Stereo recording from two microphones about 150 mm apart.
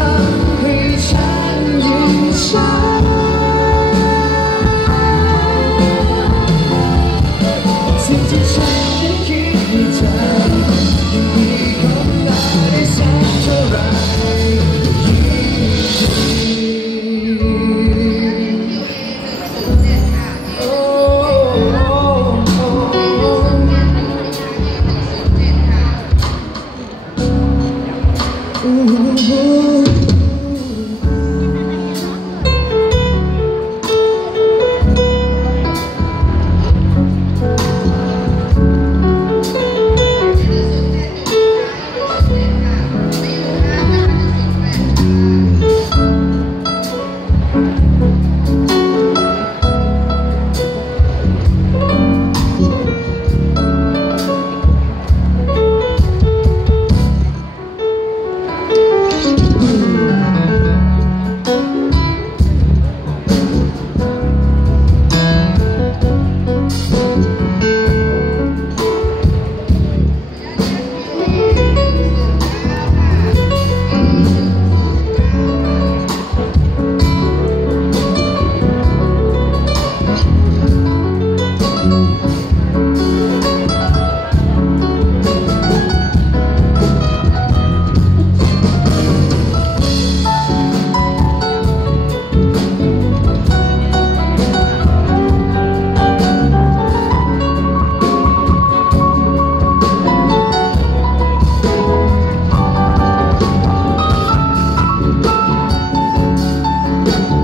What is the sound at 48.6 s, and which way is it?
Music, 25° left (ahead or behind).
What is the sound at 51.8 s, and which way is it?
Music, 30° left (ahead or behind).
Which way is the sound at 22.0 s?
30° left (ahead or behind).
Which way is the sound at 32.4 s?
30° left (ahead or behind).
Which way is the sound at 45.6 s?
30° left (ahead or behind).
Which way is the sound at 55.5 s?
25° left (ahead or behind).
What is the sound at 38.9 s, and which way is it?
Music, 25° left (ahead or behind).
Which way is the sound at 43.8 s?
25° left (ahead or behind).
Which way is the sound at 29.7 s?
35° left (ahead or behind).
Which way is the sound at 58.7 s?
30° left (ahead or behind).